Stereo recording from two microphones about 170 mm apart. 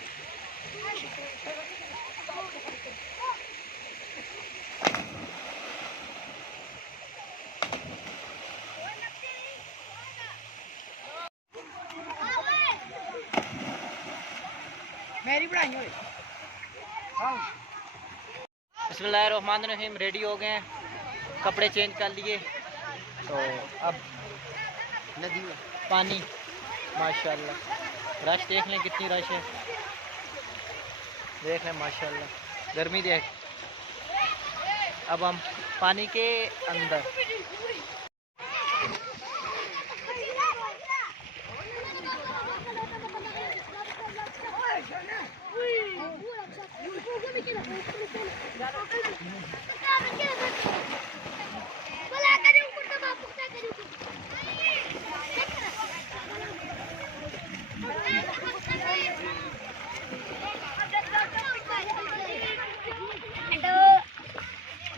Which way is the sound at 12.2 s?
90° left.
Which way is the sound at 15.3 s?
90° left.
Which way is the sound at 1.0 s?
60° left (ahead or behind).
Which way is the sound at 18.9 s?
Centre (ahead or behind).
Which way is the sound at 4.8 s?
20° left (ahead or behind).